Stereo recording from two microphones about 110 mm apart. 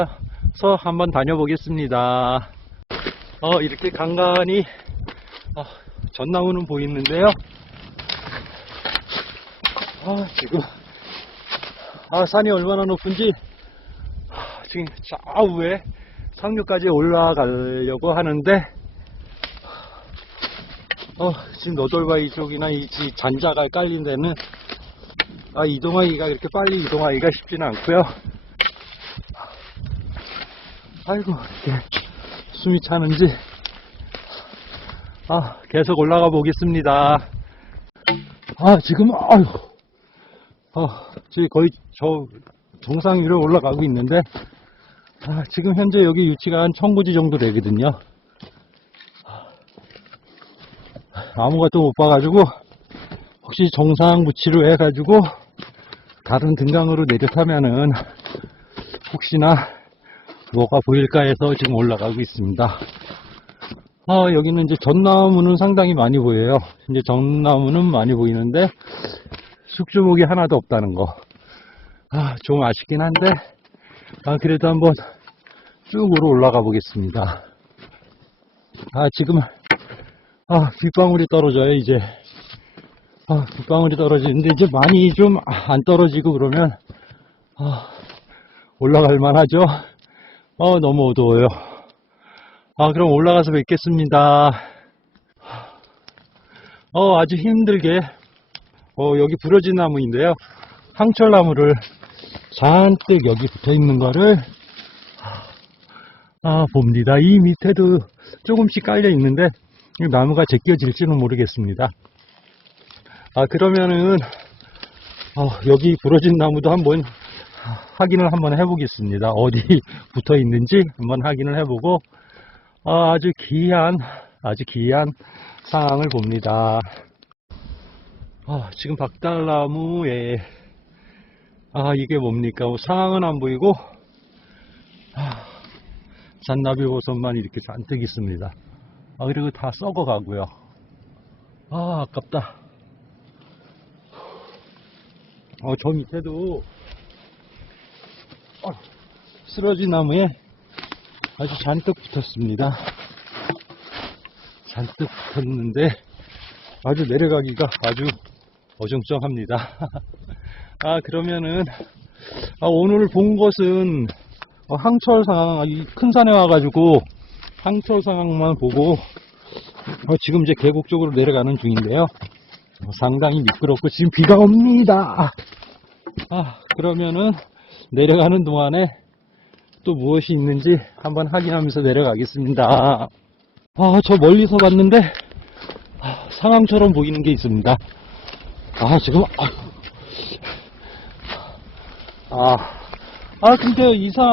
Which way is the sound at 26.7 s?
25° left (ahead or behind).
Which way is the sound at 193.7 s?
55° left (ahead or behind).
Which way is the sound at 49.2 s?
60° left (ahead or behind).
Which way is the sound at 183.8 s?
80° left.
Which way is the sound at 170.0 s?
90° left.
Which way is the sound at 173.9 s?
30° left (ahead or behind).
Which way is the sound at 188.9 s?
60° left (ahead or behind).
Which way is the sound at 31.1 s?
30° left (ahead or behind).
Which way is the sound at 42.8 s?
35° left (ahead or behind).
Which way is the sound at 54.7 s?
30° left (ahead or behind).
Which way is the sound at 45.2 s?
25° left (ahead or behind).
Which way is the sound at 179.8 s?
90° left.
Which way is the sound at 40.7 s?
40° left (ahead or behind).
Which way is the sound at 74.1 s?
15° left (ahead or behind).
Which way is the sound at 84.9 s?
90° left.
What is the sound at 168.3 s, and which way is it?
Speech, 60° left (ahead or behind).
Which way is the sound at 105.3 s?
20° left (ahead or behind).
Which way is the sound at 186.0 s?
90° left.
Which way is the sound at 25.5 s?
35° left (ahead or behind).